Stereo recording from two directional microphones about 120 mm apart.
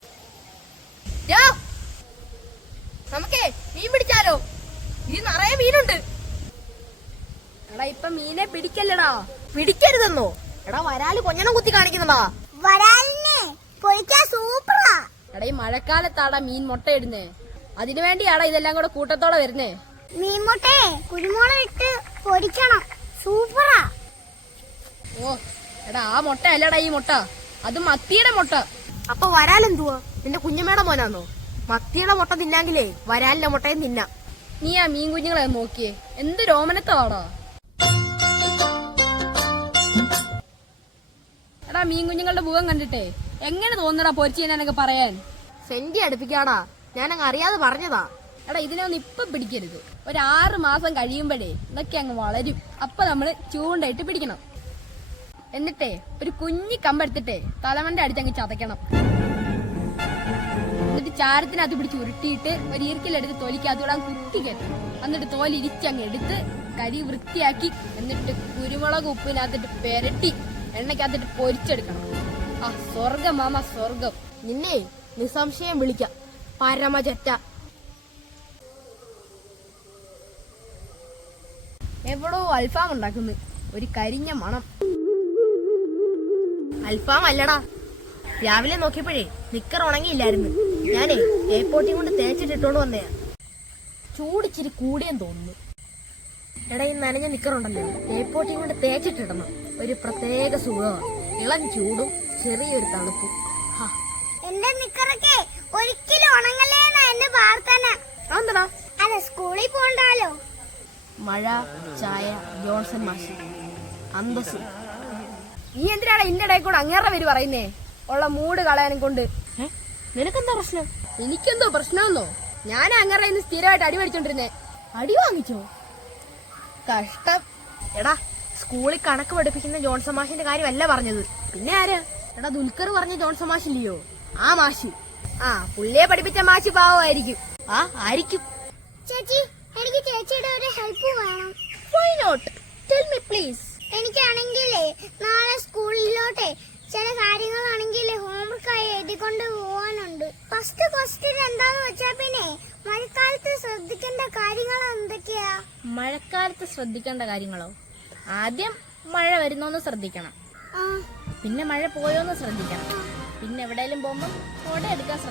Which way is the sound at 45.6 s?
30° right (ahead or behind).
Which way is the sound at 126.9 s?
25° right (ahead or behind).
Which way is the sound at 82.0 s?
15° right (ahead or behind).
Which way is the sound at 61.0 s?
35° right (ahead or behind).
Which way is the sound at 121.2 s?
35° right (ahead or behind).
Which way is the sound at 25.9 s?
30° right (ahead or behind).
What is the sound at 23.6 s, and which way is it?
Crow, 15° right (ahead or behind).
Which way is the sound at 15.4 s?
35° right (ahead or behind).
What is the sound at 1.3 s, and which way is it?
Speech, 10° right (ahead or behind).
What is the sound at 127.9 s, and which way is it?
Speech, 15° right (ahead or behind).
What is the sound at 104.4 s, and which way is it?
A child's voice, 20° right (ahead or behind).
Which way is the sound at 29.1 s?
20° right (ahead or behind).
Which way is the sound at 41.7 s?
40° right (ahead or behind).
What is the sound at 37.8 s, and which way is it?
Music, 40° left (ahead or behind).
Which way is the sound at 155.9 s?
35° right (ahead or behind).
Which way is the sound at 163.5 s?
35° right (ahead or behind).